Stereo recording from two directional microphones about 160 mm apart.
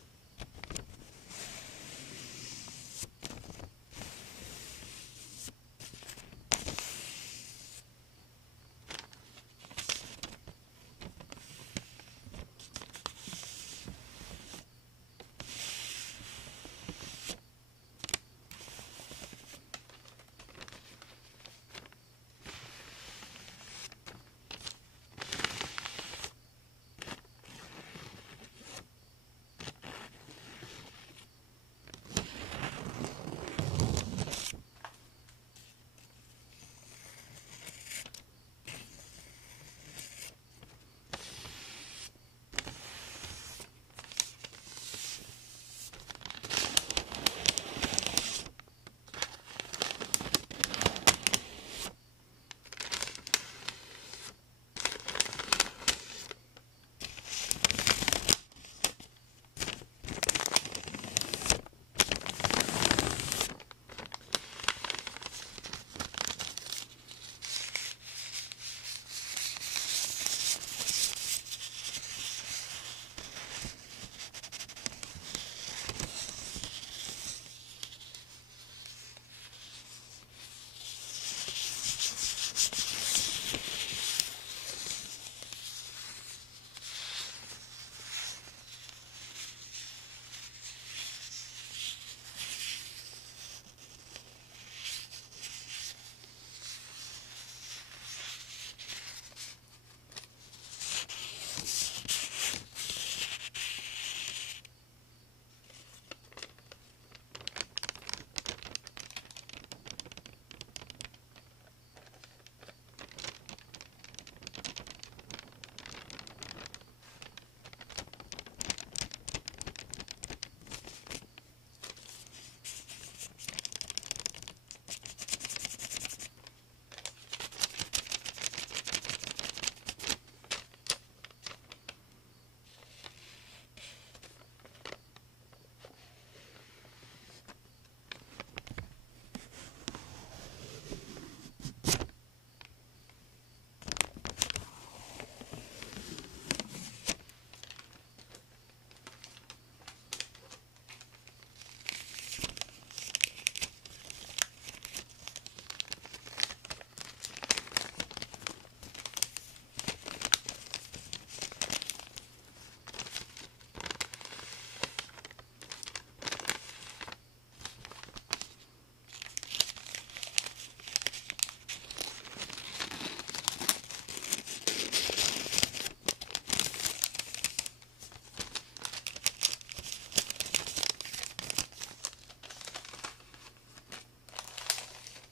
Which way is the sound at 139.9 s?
45° right (ahead or behind).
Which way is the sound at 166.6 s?
10° left (ahead or behind).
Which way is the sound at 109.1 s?
40° right (ahead or behind).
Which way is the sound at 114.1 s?
40° right (ahead or behind).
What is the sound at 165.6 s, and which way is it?
Crumpling, 5° right (ahead or behind).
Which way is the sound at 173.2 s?
25° left (ahead or behind).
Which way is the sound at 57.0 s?
50° left (ahead or behind).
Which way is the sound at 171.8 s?
25° right (ahead or behind).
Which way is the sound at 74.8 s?
45° right (ahead or behind).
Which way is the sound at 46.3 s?
30° right (ahead or behind).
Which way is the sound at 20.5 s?
5° right (ahead or behind).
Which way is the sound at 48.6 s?
30° right (ahead or behind).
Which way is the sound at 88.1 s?
15° right (ahead or behind).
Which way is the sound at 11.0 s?
50° right (ahead or behind).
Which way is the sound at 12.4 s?
45° right (ahead or behind).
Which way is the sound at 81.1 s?
50° left (ahead or behind).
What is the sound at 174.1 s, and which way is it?
Crumpling, 45° left (ahead or behind).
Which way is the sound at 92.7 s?
45° right (ahead or behind).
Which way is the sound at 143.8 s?
50° left (ahead or behind).